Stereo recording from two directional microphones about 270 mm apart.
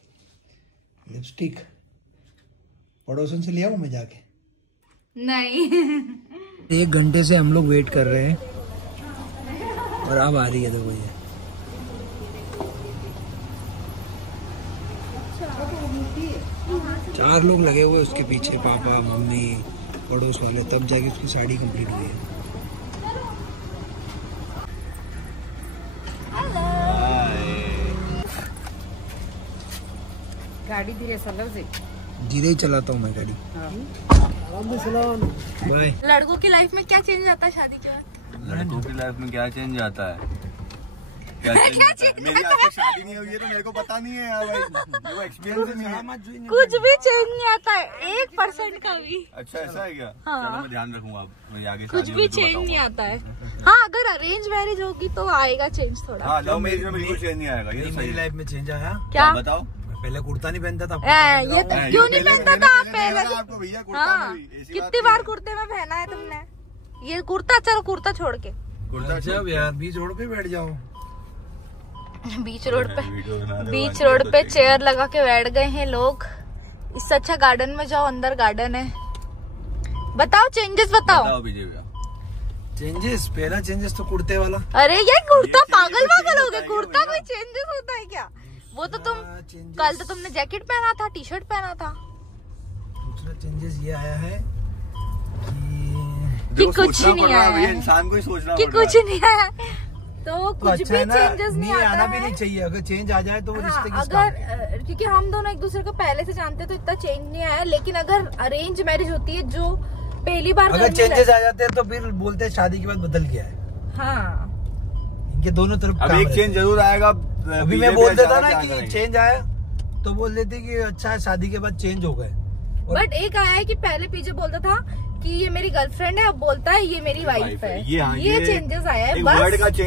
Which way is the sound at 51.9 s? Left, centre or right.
Centre.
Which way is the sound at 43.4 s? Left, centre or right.
Right.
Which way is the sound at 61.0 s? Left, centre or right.
Centre.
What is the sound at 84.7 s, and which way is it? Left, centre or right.
Speech, centre.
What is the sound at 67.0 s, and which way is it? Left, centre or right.
Speech, centre.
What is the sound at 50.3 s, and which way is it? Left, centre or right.
Speech, centre.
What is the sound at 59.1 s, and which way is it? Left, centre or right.
Speech, centre.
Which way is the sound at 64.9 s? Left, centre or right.
Centre.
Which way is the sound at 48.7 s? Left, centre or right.
Right.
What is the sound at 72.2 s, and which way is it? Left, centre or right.
Speech, centre.